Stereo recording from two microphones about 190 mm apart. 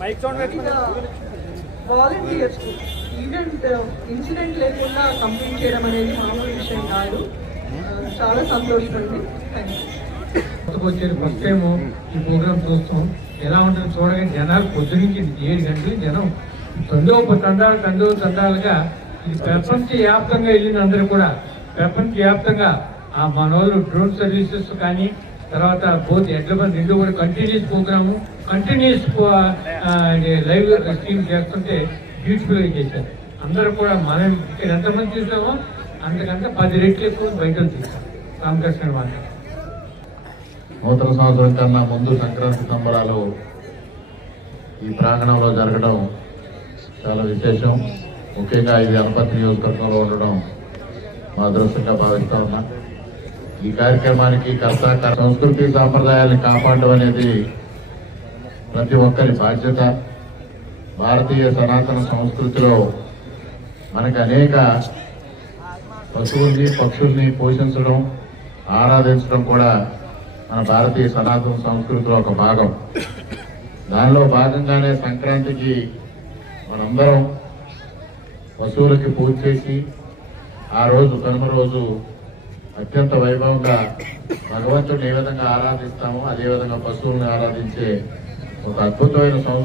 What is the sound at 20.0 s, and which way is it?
A man's voice, 60° left (ahead or behind).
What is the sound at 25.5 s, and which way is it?
A man's voice, 60° left (ahead or behind).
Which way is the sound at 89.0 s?
60° left (ahead or behind).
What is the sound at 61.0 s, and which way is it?
A man's voice, 65° left (ahead or behind).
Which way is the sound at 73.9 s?
60° left (ahead or behind).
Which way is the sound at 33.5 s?
65° left (ahead or behind).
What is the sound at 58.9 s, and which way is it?
A man's voice, 60° left (ahead or behind).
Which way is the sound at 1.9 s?
60° left (ahead or behind).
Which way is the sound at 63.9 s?
60° left (ahead or behind).